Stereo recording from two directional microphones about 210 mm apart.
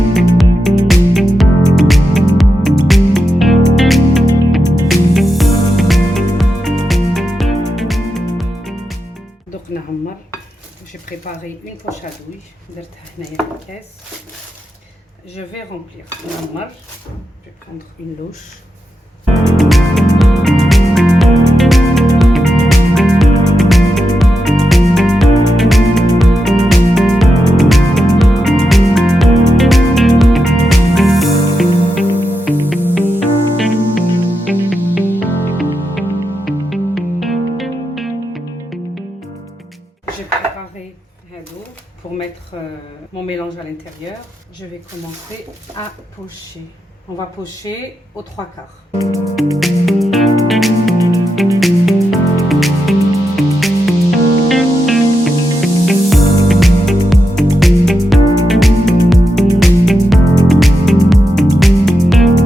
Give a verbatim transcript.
دوق نعمر جي بريباري اون بوش ادوي درتها هنايا في الكاس. جو في رومبليغ نعمر. جو بروندر اون لوش. J'ai préparé هادو pour mettre euh, mon mélange à l'intérieur. Je vais commencer à pocher. On va pocher aux trois quarts.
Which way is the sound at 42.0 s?
30° left (ahead or behind).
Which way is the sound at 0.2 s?
Centre (ahead or behind).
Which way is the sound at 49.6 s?
Centre (ahead or behind).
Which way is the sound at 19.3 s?
Centre (ahead or behind).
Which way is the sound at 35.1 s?
10° left (ahead or behind).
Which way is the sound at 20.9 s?
Centre (ahead or behind).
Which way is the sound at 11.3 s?
40° left (ahead or behind).